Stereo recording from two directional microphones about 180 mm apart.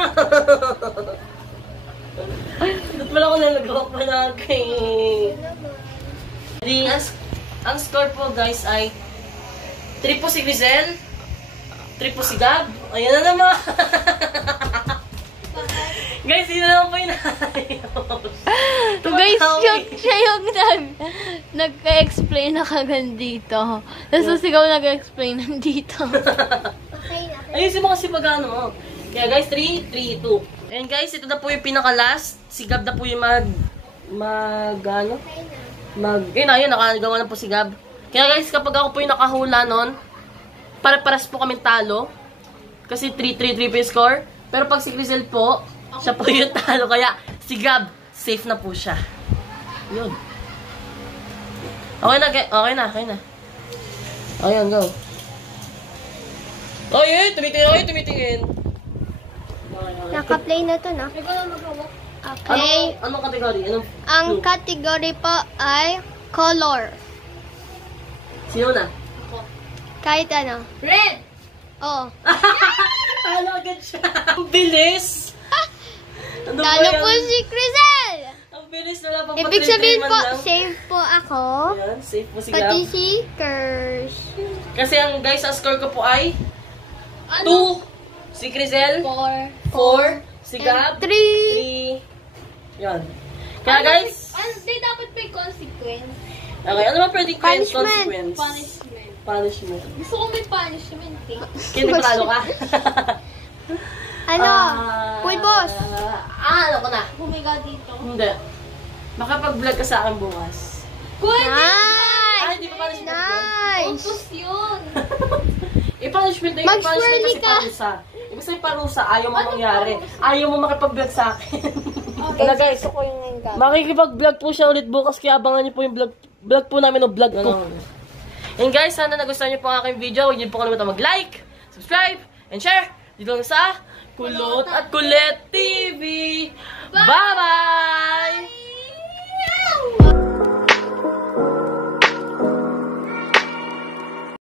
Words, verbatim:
Ba't pala ako nalagawak malaki? Di, ang, ang score po guys ay three po si Grisel, three po si Gab. Ayan na naman. Guys, yun na naman po yung so guys, yung, siya yung nag, nag-explain na kagad dito. Tapos yeah. Sigaw nag-explain nandito. Ayusin mo kasi pag-ano mo. Kaya guys, three, three, two. And guys, ito na po yung pinaka-last. Si Gab na po yung mag... Mag... Ano? Mag... Yun na, yun. Nakagawa na po si Gab. Kaya guys, kapag ako po yung nakahula nun, para-paras po kami talo. Kasi three, three, three po yung score. Pero pag si Grisel po, siya po yung talo. Kaya si Gab, safe na po siya. Yun. Okay na, okay na, okay na. Ayan, go. Oh, yun, tumitingin, oh, tumitingin. Naka-play na to, no? Okay. Anong, anong category? Anong Ang blue? category po ay color. Sino na? Kahit ano. Red! Oo. Talo agad siya. Ang bilis! Ano Talo po si Grisel! Ang bilis na lang. Ibig sabihin po, lang. safe po ako. Ayan, safe po si Gab. Pati si Kers. Kasi ang guys, ang score ko po ay ano? two. Si Grisel. four. four. Si Gab. three. Yan. Kaya ano, guys. Ano, di dapat may consequence. Okay, ano ba pwedeng consequence? Punishment. Punishment. Gusto ko may punishment eh. Kinipatalo ka? Ano? Uh, Uy, boss. Ah, ano ko na? Humiga dito. Hindi. Makapag-vlog ka sa akin bukas. Good! Nice! Ah, hindi pa punishment yun? Nice! Utos yun. I-punishment na yung punishment kasi parusa. Ibig sabihin parusa, ayaw mo mangyari. Ayaw mo makipag-vlog sa akin. Okay, na guys, ko yung makikipag-vlog po siya ulit bukas, kaya abangan niyo po yung vlog, vlog po namin o vlog po. And guys, sana nagustuhan niyo po ang aking video. Huwag niyo po kalimutan mag-like, subscribe, and share dito lang sa Kulot at Kulit T V. Bye-bye!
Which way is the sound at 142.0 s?
Centre (ahead or behind).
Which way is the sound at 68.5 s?
10° left (ahead or behind).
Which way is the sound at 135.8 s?
50° right (ahead or behind).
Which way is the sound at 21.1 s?
5° left (ahead or behind).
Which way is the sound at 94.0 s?
35° right (ahead or behind).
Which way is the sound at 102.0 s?
Centre (ahead or behind).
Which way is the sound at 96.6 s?
5° left (ahead or behind).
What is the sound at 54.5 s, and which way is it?
A woman's voice, 15° left (ahead or behind).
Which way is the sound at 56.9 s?
40° left (ahead or behind).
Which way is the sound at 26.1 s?
15° left (ahead or behind).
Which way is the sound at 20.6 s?
5° right (ahead or behind).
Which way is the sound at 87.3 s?
30° right (ahead or behind).